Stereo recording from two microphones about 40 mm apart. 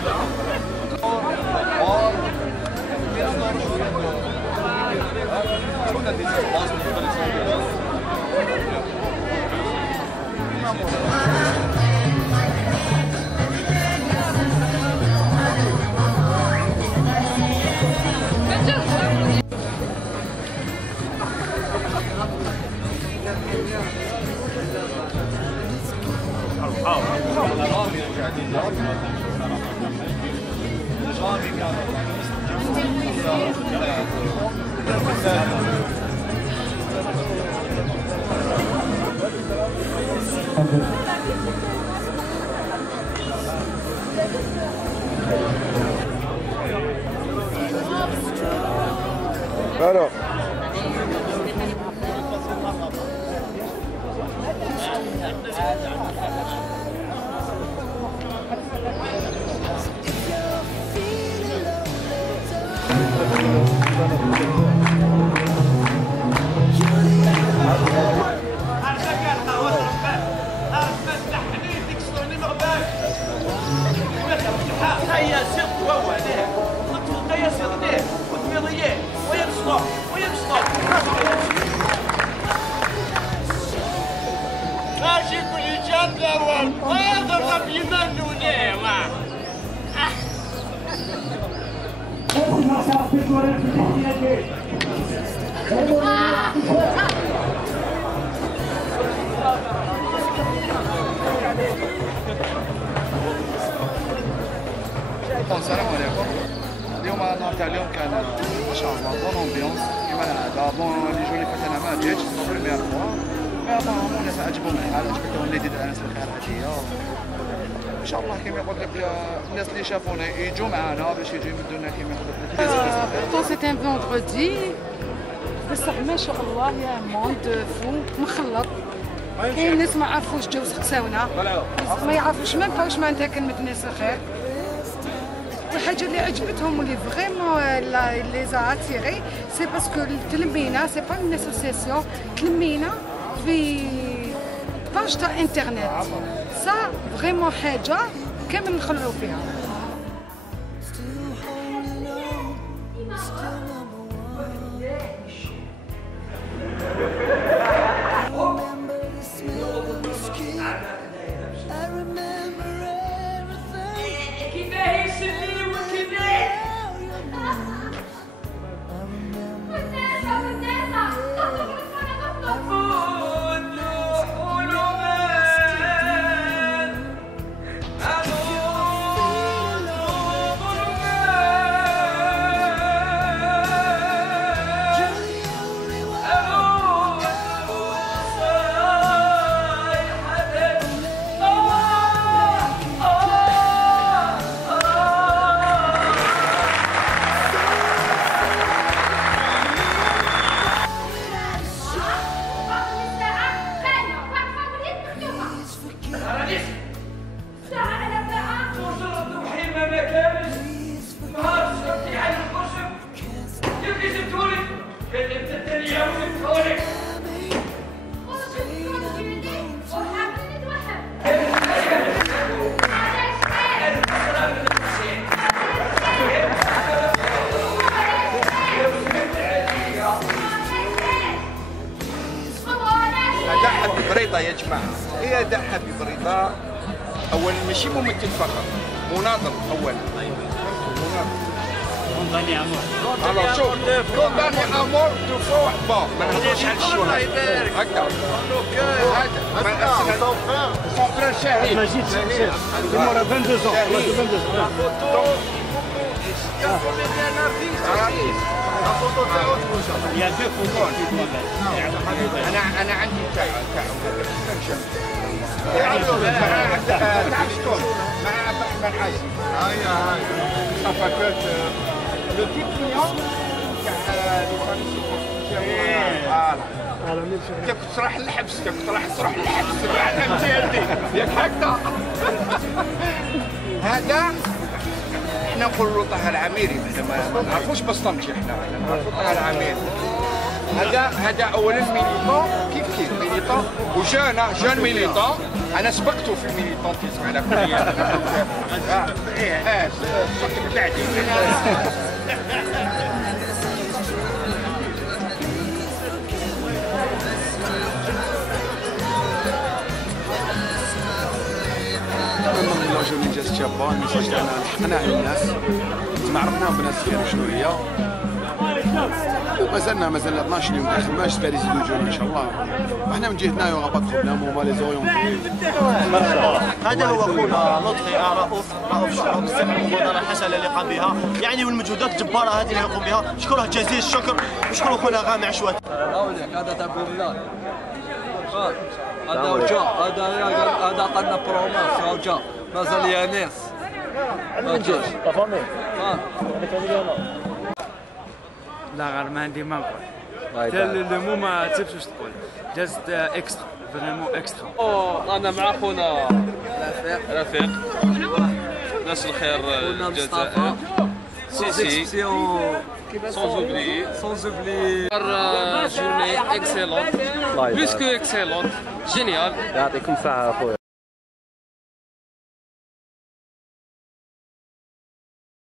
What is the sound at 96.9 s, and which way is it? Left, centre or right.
Basketball bounce, centre.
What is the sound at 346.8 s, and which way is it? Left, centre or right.
Speech, right.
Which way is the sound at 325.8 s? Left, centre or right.
Right.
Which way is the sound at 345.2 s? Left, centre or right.
Right.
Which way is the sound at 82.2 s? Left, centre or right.
Right.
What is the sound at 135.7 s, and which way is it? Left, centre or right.
Speech, centre.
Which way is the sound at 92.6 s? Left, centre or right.
Centre.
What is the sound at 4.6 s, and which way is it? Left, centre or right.
Music, right.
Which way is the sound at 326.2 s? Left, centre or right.
Right.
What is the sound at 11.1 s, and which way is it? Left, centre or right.
Music, centre.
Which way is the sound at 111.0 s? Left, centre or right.
Centre.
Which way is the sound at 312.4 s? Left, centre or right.
Centre.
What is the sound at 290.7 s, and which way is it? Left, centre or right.
Speech, centre.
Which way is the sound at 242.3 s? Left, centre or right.
Centre.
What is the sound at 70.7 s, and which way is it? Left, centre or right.
Music, centre.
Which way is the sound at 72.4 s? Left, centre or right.
Centre.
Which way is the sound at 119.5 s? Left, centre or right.
Centre.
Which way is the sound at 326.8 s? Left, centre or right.
Centre.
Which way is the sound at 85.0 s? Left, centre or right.
Centre.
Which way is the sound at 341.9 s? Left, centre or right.
Centre.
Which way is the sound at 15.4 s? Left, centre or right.
Right.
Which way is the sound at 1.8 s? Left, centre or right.
Centre.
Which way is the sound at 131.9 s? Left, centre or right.
Centre.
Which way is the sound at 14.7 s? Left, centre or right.
Right.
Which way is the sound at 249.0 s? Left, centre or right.
Centre.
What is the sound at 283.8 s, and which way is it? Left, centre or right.
Speech, centre.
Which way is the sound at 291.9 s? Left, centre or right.
Centre.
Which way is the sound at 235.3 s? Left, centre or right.
Centre.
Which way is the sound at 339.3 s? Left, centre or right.
Centre.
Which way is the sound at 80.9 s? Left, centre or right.
Right.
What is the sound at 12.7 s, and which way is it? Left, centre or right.
Music, right.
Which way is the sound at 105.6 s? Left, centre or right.
Centre.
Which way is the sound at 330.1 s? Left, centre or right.
Centre.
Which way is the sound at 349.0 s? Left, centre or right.
Centre.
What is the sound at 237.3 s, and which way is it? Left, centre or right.
Speech, centre.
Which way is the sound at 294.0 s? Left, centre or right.
Centre.